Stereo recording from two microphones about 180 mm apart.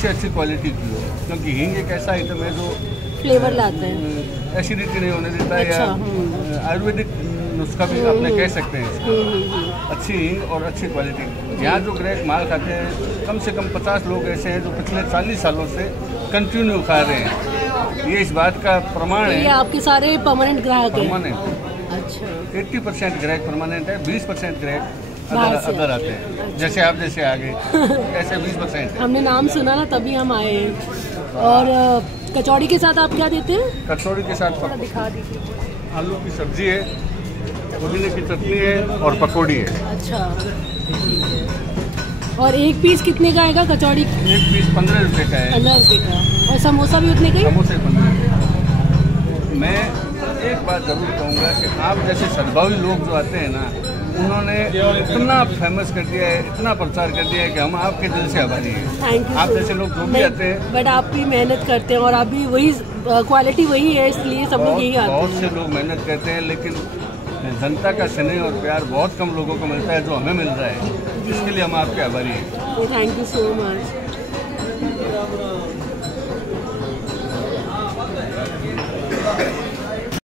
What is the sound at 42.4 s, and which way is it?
A woman's voice, 30° right (ahead or behind).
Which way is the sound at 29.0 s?
35° right (ahead or behind).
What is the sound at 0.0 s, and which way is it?
Speech, 10° right (ahead or behind).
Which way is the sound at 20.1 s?
35° right (ahead or behind).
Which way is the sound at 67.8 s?
10° right (ahead or behind).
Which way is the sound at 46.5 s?
35° right (ahead or behind).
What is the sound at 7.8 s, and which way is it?
Speech, 10° right (ahead or behind).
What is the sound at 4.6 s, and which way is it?
Speech, 5° right (ahead or behind).